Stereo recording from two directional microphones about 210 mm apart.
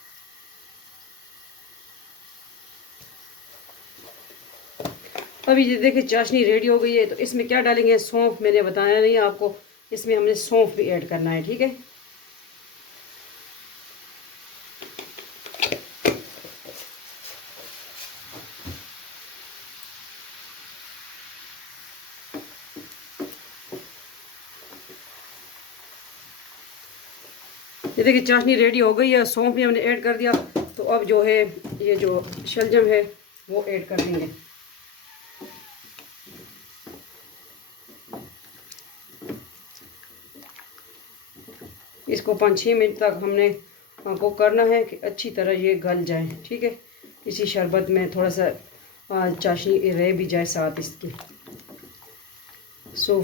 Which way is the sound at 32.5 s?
55° left (ahead or behind).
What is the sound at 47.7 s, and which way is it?
Speech, 50° left (ahead or behind).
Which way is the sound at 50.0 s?
45° left (ahead or behind).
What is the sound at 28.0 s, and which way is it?
Speech, 50° left (ahead or behind).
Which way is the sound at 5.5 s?
45° left (ahead or behind).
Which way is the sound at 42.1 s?
45° left (ahead or behind).